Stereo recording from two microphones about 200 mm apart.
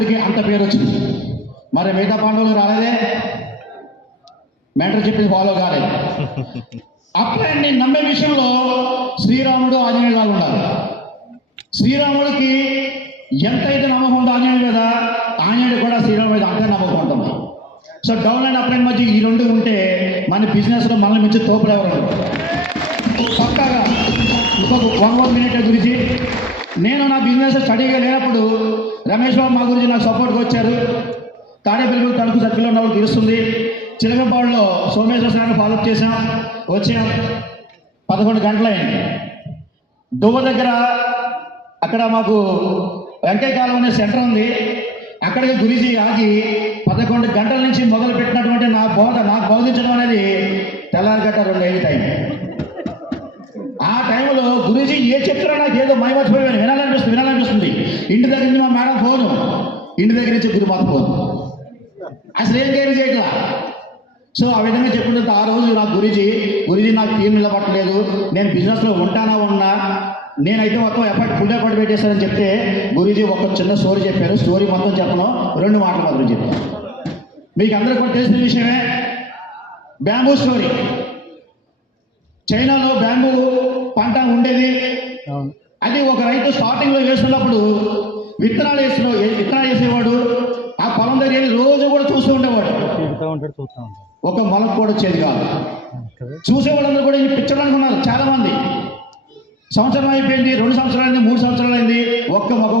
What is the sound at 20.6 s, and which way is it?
A man's voice, 55° left (ahead or behind).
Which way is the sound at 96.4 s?
55° left (ahead or behind).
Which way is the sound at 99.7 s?
50° left (ahead or behind).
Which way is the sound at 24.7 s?
55° left (ahead or behind).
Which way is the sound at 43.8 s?
55° left (ahead or behind).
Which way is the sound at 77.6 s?
55° left (ahead or behind).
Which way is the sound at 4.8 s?
55° left (ahead or behind).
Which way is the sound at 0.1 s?
55° left (ahead or behind).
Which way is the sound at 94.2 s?
50° left (ahead or behind).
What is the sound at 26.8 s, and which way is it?
A man's voice, 55° left (ahead or behind).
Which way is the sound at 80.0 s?
50° left (ahead or behind).